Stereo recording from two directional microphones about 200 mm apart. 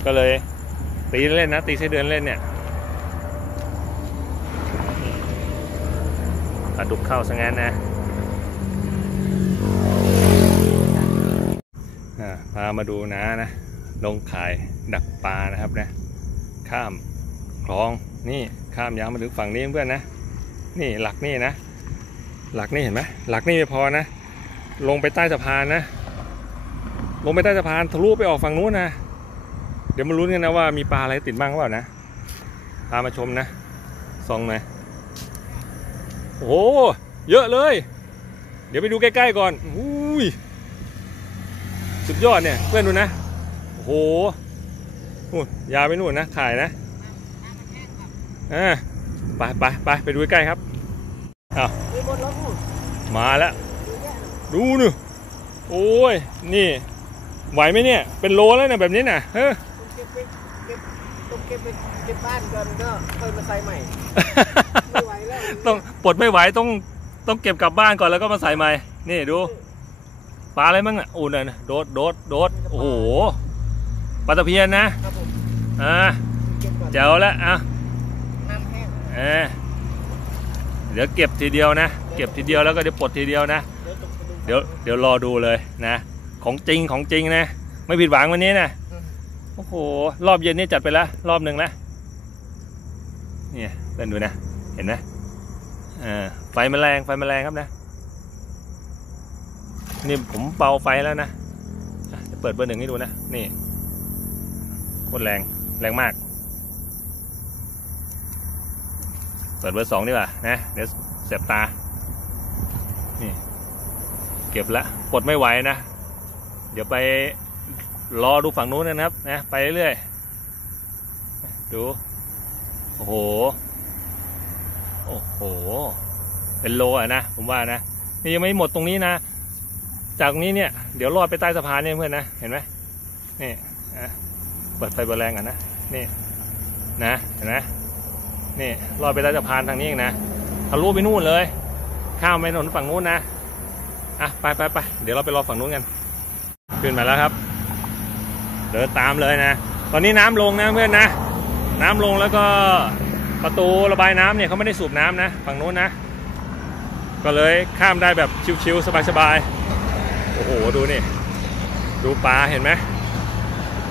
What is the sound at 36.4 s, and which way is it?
Speech, centre (ahead or behind).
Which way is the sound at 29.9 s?
Centre (ahead or behind).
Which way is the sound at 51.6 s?
Centre (ahead or behind).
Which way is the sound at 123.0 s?
Centre (ahead or behind).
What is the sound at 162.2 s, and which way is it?
Speech, centre (ahead or behind).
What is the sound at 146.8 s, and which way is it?
Speech, centre (ahead or behind).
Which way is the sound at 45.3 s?
Centre (ahead or behind).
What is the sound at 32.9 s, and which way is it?
Speech, centre (ahead or behind).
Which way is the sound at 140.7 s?
Centre (ahead or behind).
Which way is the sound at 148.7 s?
Centre (ahead or behind).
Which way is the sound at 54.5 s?
5° left (ahead or behind).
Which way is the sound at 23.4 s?
Centre (ahead or behind).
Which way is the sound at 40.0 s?
Centre (ahead or behind).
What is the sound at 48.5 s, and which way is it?
Speech, centre (ahead or behind).